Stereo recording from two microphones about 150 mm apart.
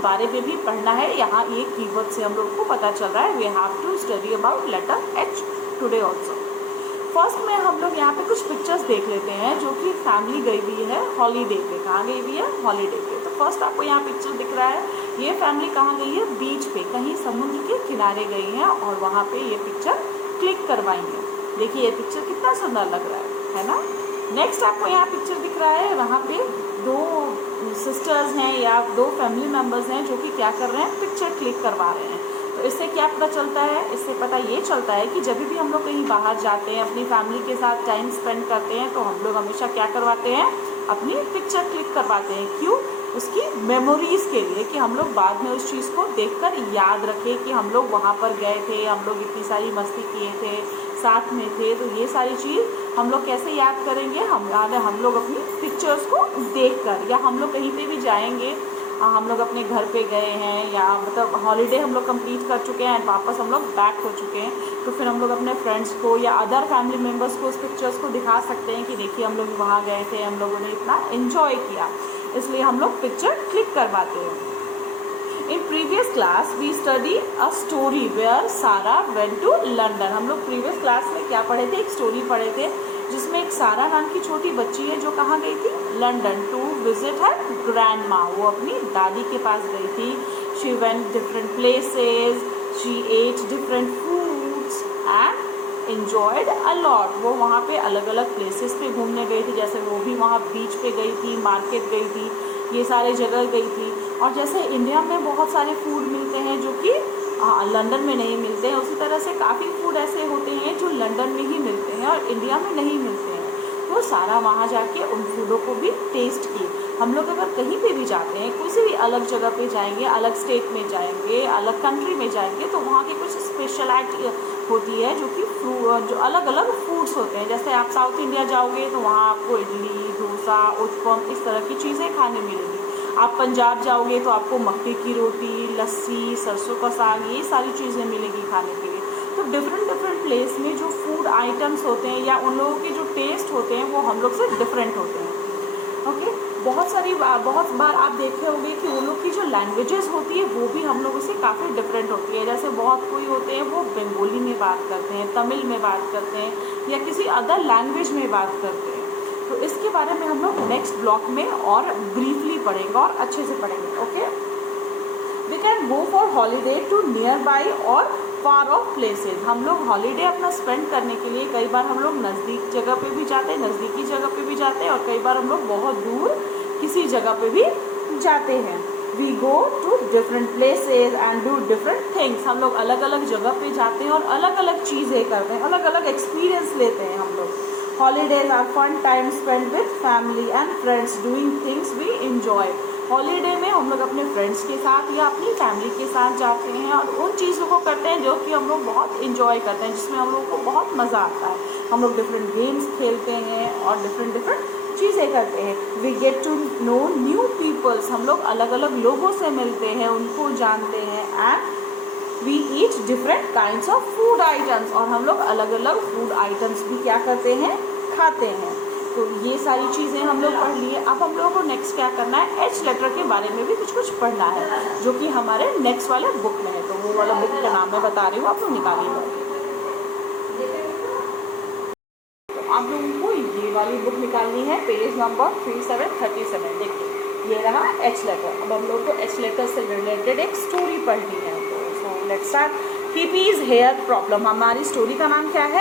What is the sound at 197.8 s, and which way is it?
A woman's voice, 30° right (ahead or behind).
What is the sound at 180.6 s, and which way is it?
A woman's voice, 20° right (ahead or behind).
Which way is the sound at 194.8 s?
30° right (ahead or behind).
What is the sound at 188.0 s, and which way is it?
A woman's voice, 25° right (ahead or behind).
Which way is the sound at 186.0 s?
20° right (ahead or behind).